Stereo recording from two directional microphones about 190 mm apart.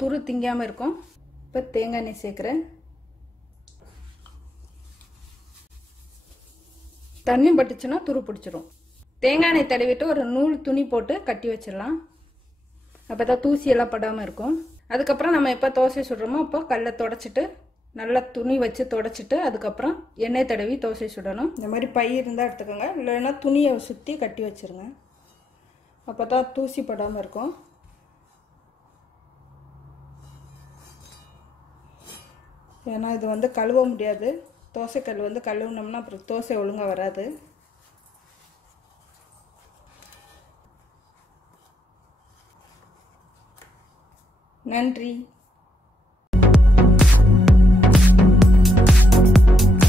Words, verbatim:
துரு திங்காமல் இருக்கும். இப்போ தேங்காய் எண்ணெய் சேர்க்குறேன். தண்ணி பட்டுச்சுன்னா துரு பிடிச்சிரும். தேங்காய் எண்ணெய் தடவிட்டு ஒரு நூல் துணி போட்டு கட்டி வச்சிடலாம். அப்போ தான் தூசியெல்லாம் படாமல் இருக்கும். அதுக்கப்புறம் நம்ம எப்போ தோசை சுடுறோமோ அப்போ கல்லை தொடச்சிட்டு நல்லா துணி வச்சு தொடச்சிட்டு அதுக்கப்புறம் எண்ணெய் தடவி தோசை சுடணும். இந்த மாதிரி பை இருந்தால் எடுத்துக்கோங்க, இல்லைன்னா துணியை சுற்றி கட்டி வச்சுருங்க. அப்போ தான் தூசி படாமல் இருக்கும். ஏன்னா இது வந்து கழுவ முடியாது. தோசைக்கல் வந்து கழுவுனோம்னா அப்புறம் தோசை ஒழுங்காக வராது. நன்றி.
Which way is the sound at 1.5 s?
15° left (ahead or behind).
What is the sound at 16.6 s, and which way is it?
Speech, centre (ahead or behind).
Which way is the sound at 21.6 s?
40° left (ahead or behind).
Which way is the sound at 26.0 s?
30° left (ahead or behind).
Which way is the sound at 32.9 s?
40° left (ahead or behind).